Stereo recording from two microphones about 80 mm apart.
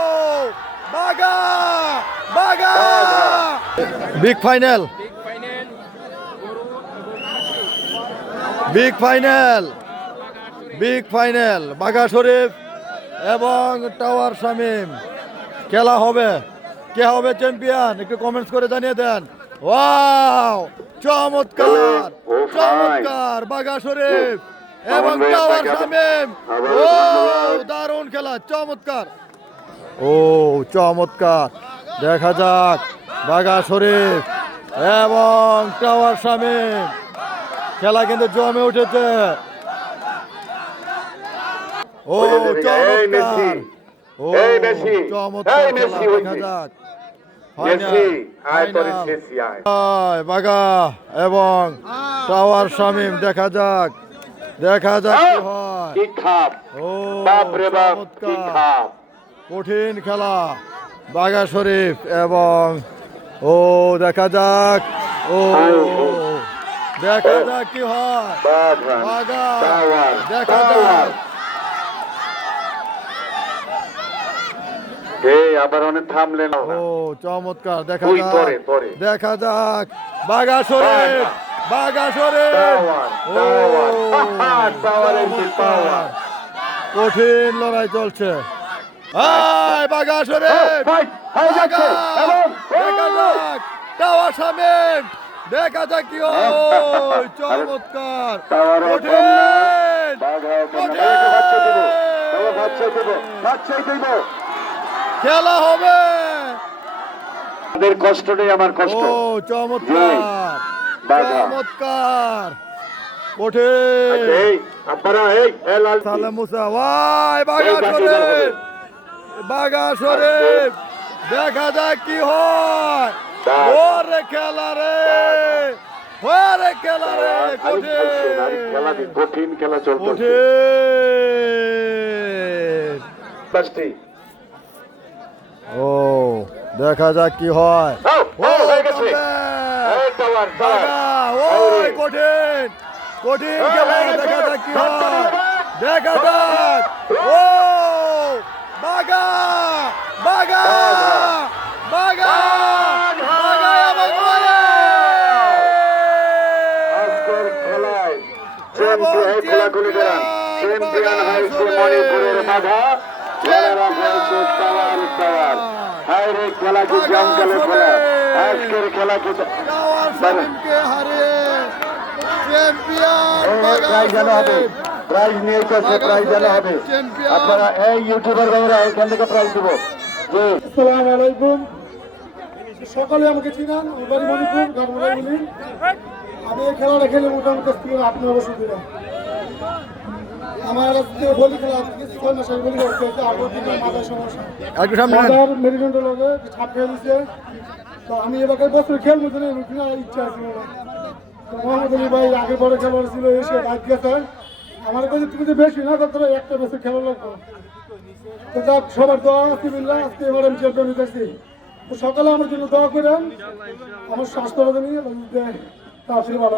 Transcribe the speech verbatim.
বাগা বাগা big final big final big final বাঘা শরীফ এবং tower Shamim খেলা হবে। কে হবে চ্যাম্পিয়ন একটু কমেন্টস করে জানিয়ে দেন। ওয়াও চমৎকার চমৎকার বাঘা শরীফ এবং টাওয়ার শামীম। ও দারুণ খেলা চমৎকার। ও চমৎকার দেখা যাক বাঘা শরীফ এবং টাওয়ার শামীম খেলা কিন্তু জমে উঠেছে। ও চমৎকার ও চমৎকার দেখা যাক বাঘা এবং টাওয়ার শামীম দেখা যাক দেখা যাক কি হয়। ও চমৎকার কঠিন খেলা বাঘা শরীফ এবং ও দেখা যাক ও দেখা যাক কি হয় বাঘা দেখা যাক। ও চমৎকার দেখা যাক দেখা যাক বাঘা শরীফ বাঘা শরীফ ও কঠিন লড়াই চলছে। বাঘা শরীফ দেখা যাক টাওয়ার শামীম দেখা যাক কি হয়। চমৎকার কঠিন কঠিন খেলা হবে। কষ্টটাই আমার কষ্ট। ও চমৎকার চমৎকার কঠিন সালেম মুসা ওয়াই বাঘা শরীফ বাঘা শরীফ দেখা যাক কি হয়। ওরে খেলা রে ওরে খেলা রে কঠিন কঠিন খেলা চলছে। ও দেখা যাক কি হয়। কঠিন কঠিন খেলা দেখা যাক কি হয় দেখা যাক। ও বাঘা বাঘা বাঘা আপনারা এই ইউটিউবার ভাইরা এখান থেকে প্রাইজ দিব। আসসালামু আলাইকুম। সকালে আমাকে চিনান বাড়ি মণিপুর গানমরাইগুলি। আমি এই খেলাটা খেলে মোটামুটি আপনার বসে দিলাম। আমার বলি খেলা ছয় মাসের বলি মাথায় সমস্যা মাথার মেরুদণ্ডের লগে ছাপ খেয়ে দিচ্ছে। তো আমি এবার বছর খেলবো না ইচ্ছা আছে মোহাম্মদ আলী ভাই আগে পরে খেলোয়াড় ছিল এসে রাত গেছে আমার কাছে তুমি যে বেশি না করতে একটা বছর খেলা লাগতো। তো যাক সবার দোয়া আলহামদুলিল্লাহ আজকে এবার আমি চ্যাম্পিয়ন হতেছি। তো সকালে আমার জন্য দোয়া করেন আমার স্বাস্থ্য নিয়ে তার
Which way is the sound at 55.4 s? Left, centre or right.
Left.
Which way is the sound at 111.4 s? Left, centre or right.
Centre.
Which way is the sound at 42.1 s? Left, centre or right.
Left.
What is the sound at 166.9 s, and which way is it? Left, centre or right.
Speech, right.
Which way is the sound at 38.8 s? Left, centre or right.
Left.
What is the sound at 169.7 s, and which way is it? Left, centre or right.
Crowd, right.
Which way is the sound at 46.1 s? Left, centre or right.
Left.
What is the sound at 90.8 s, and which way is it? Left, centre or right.
A man's voice, centre.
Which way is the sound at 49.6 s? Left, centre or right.
Centre.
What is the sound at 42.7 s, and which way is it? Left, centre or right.
Speech, left.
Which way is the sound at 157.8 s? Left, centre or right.
Left.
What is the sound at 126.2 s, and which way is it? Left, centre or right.
A man's voice, centre.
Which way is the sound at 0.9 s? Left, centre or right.
Left.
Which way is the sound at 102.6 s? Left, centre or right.
Left.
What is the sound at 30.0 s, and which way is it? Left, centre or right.
A man's voice, left.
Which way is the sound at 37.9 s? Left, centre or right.
Left.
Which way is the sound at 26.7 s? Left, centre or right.
Centre.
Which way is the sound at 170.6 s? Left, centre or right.
Right.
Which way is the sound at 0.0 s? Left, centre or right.
Left.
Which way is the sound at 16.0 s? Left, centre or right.
Centre.